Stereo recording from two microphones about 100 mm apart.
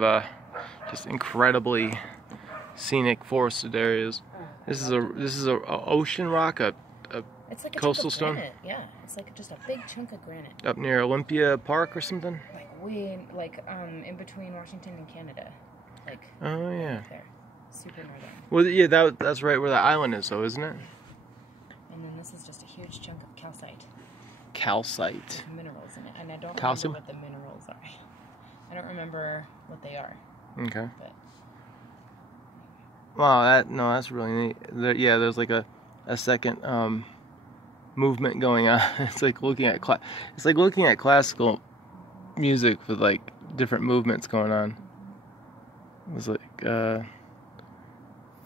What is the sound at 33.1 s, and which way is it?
Speech, 50° left (ahead or behind).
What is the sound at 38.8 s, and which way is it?
Speech, 85° left.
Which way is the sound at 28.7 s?
90° left.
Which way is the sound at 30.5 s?
45° left (ahead or behind).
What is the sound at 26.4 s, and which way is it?
Speech, 85° left.